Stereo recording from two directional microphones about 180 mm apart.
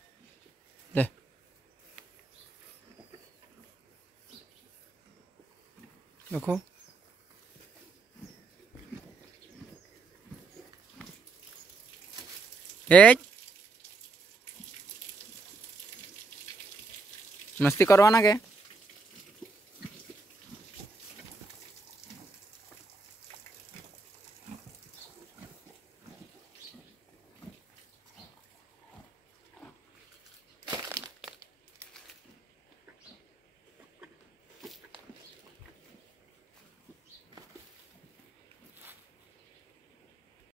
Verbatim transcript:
Đây. देखो एज मस्ती करवाना के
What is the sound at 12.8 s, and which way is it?
Speech, 5° left (ahead or behind).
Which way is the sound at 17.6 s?
15° left (ahead or behind).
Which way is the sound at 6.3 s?
5° left (ahead or behind).